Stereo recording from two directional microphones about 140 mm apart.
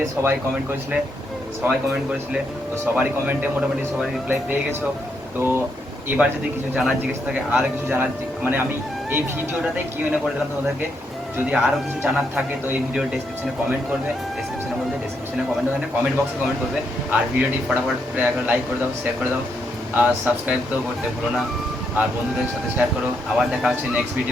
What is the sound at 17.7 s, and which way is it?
A man's voice, 10° right (ahead or behind).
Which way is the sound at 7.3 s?
15° right (ahead or behind).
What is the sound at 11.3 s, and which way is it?
A man's voice, 10° right (ahead or behind).